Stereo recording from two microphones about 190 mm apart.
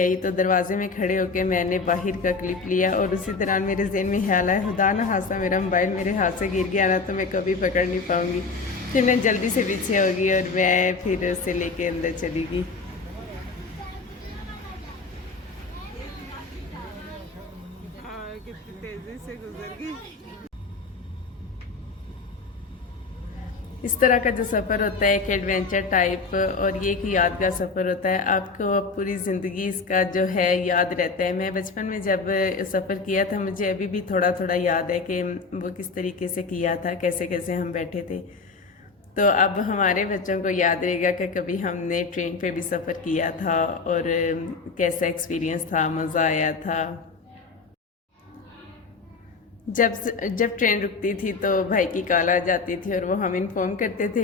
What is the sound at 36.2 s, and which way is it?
Speech, 45° left (ahead or behind).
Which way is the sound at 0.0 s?
45° left (ahead or behind).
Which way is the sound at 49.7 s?
45° left (ahead or behind).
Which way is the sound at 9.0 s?
40° left (ahead or behind).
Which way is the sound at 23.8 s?
45° left (ahead or behind).